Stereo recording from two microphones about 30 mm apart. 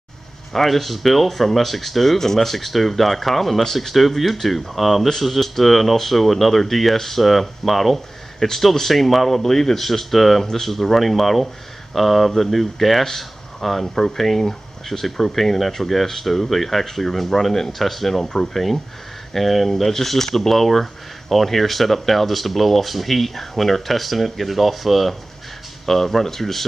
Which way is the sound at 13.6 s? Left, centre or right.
Centre.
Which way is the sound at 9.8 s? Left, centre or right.
Centre.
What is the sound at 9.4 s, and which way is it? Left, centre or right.
Speech, centre.